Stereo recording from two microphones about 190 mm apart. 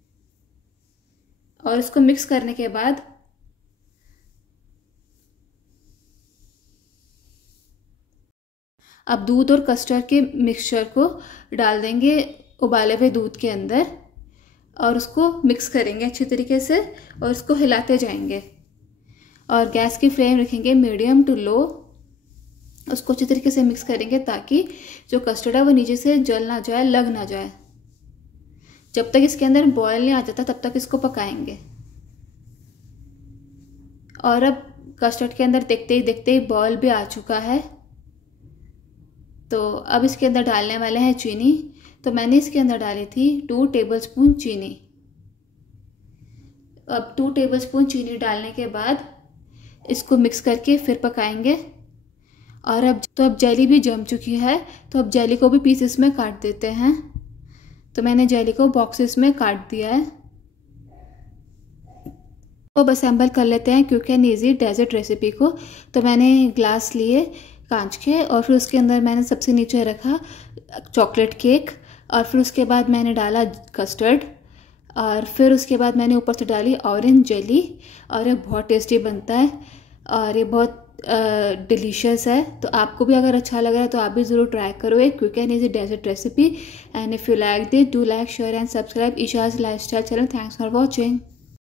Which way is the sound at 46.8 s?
40° left (ahead or behind).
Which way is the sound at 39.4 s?
40° left (ahead or behind).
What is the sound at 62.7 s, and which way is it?
Speech, 40° left (ahead or behind).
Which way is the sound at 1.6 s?
45° left (ahead or behind).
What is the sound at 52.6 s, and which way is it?
Speech, 45° left (ahead or behind).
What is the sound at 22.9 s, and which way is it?
A woman's voice, 40° left (ahead or behind).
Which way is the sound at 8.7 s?
45° left (ahead or behind).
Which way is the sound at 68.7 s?
35° left (ahead or behind).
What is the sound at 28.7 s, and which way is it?
A woman's voice, 40° left (ahead or behind).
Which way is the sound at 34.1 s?
40° left (ahead or behind).